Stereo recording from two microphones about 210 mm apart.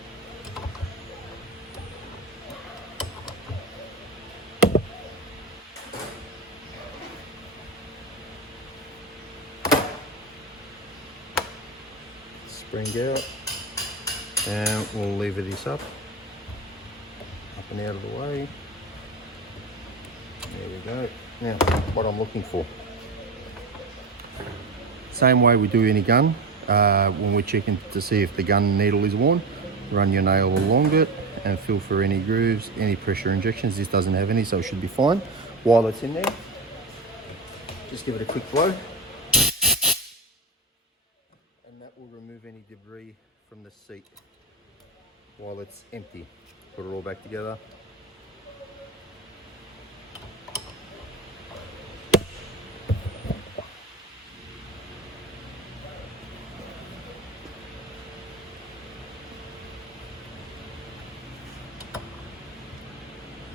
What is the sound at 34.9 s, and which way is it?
Speech, 20° right (ahead or behind).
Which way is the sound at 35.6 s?
Centre (ahead or behind).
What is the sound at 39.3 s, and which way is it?
Hiss, centre (ahead or behind).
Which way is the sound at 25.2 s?
45° right (ahead or behind).